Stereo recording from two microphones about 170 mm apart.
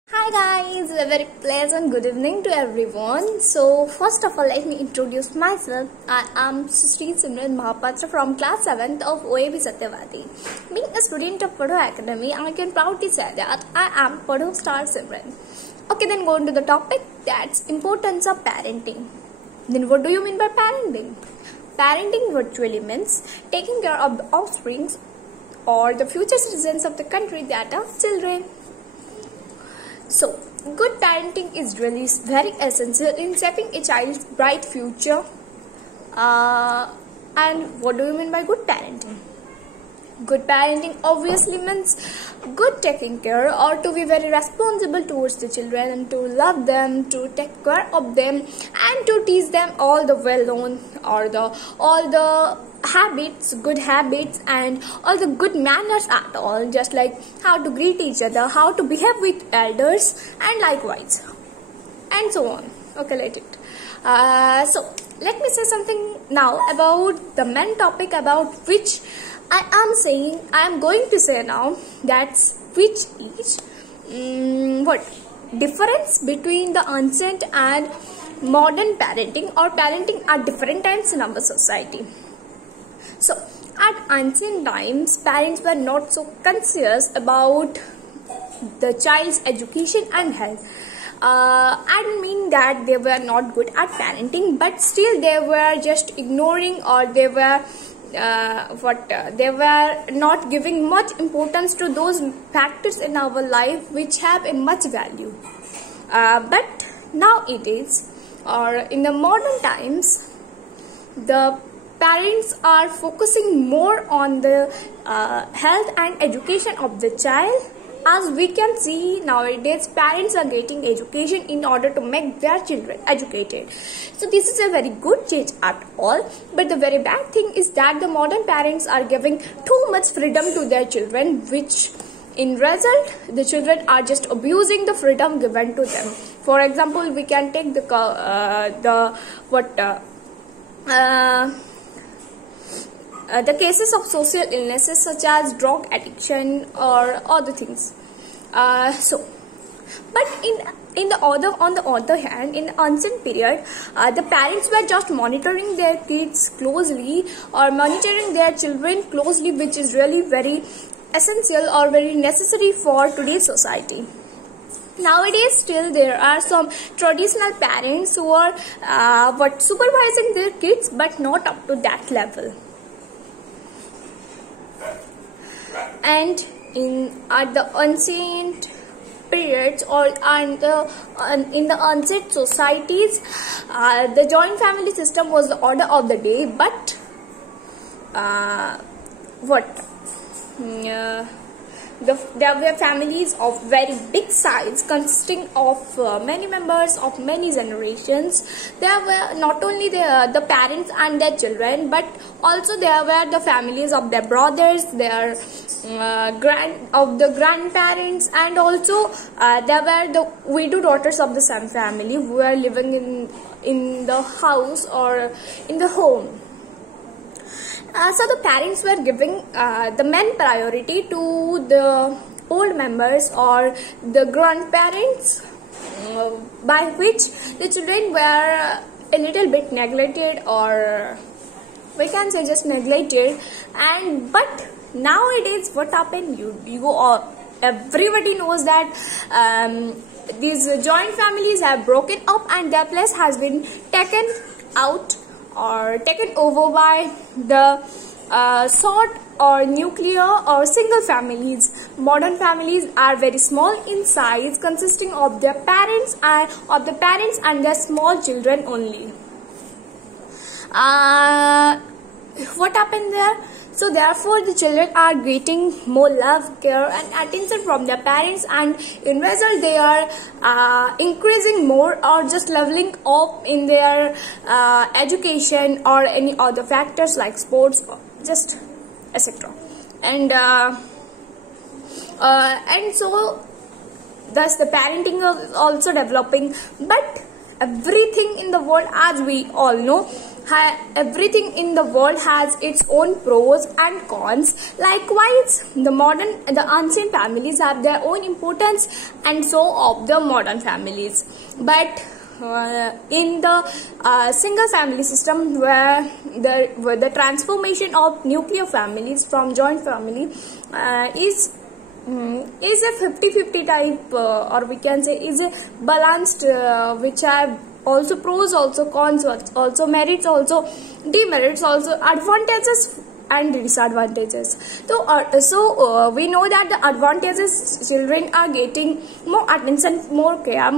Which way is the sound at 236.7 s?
15° left (ahead or behind).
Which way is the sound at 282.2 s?
20° left (ahead or behind).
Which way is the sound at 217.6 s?
15° left (ahead or behind).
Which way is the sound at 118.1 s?
20° left (ahead or behind).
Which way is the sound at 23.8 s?
20° left (ahead or behind).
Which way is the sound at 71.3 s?
20° left (ahead or behind).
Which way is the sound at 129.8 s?
20° left (ahead or behind).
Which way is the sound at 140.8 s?
20° left (ahead or behind).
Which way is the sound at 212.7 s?
20° left (ahead or behind).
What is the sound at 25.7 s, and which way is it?
A woman's voice, 20° left (ahead or behind).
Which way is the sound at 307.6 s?
15° left (ahead or behind).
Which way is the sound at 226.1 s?
20° left (ahead or behind).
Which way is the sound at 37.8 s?
20° left (ahead or behind).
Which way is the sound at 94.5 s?
20° left (ahead or behind).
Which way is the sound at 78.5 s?
20° left (ahead or behind).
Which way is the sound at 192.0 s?
15° left (ahead or behind).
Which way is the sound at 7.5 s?
20° left (ahead or behind).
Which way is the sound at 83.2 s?
25° left (ahead or behind).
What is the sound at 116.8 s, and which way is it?
A woman's voice, 20° left (ahead or behind).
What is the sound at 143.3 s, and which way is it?
A woman's voice, 15° left (ahead or behind).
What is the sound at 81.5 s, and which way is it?
A woman's voice, 15° left (ahead or behind).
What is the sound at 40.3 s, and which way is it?
A woman's voice, 20° left (ahead or behind).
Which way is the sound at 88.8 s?
15° left (ahead or behind).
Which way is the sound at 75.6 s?
15° left (ahead or behind).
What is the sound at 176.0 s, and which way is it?
A woman's voice, 15° left (ahead or behind).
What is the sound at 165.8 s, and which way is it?
A woman's voice, 20° left (ahead or behind).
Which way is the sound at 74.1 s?
25° left (ahead or behind).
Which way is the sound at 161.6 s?
20° left (ahead or behind).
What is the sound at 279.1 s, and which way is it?
A woman's voice, 15° left (ahead or behind).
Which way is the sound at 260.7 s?
10° left (ahead or behind).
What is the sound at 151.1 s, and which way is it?
A woman's voice, 20° left (ahead or behind).